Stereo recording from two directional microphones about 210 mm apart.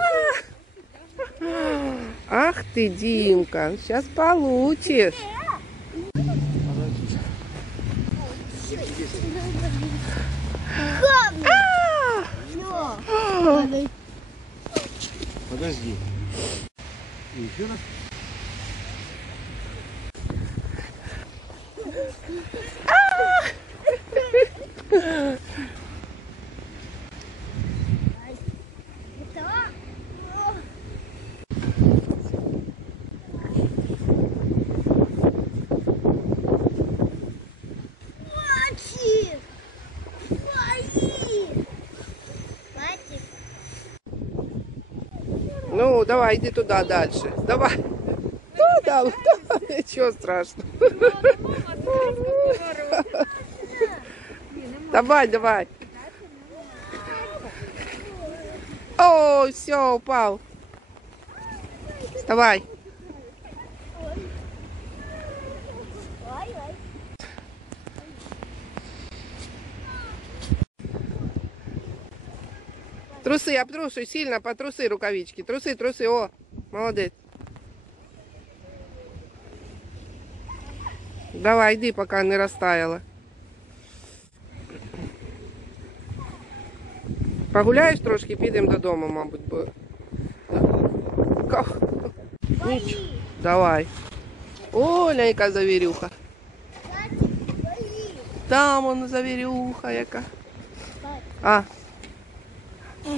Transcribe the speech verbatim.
Ах ты, Димка, сейчас получишь. Подожди. Еще раз. Ну, давай, иди туда дальше. Давай. Туда, туда. Ничего страшного. Давай, давай. О, все, упал. Вставай. Трусы, обтруши, сильно по трусы рукавички. Трусы, трусы, о, молодец. Давай, иди, пока не растаяла. Погуляєш трошки, підемо додому, мабуть, бо... Нічого. Давай. Оля, яка завірюха. Там вона завірюха яка. А.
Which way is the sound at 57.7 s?
45° right (ahead or behind).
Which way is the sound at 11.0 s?
10° right (ahead or behind).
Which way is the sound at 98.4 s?
5° left (ahead or behind).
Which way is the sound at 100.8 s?
15° left (ahead or behind).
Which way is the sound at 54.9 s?
Centre (ahead or behind).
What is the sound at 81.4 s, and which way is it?
Speech, 5° left (ahead or behind).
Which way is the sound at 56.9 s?
45° right (ahead or behind).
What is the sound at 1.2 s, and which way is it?
Speech, 10° left (ahead or behind).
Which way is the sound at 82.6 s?
5° left (ahead or behind).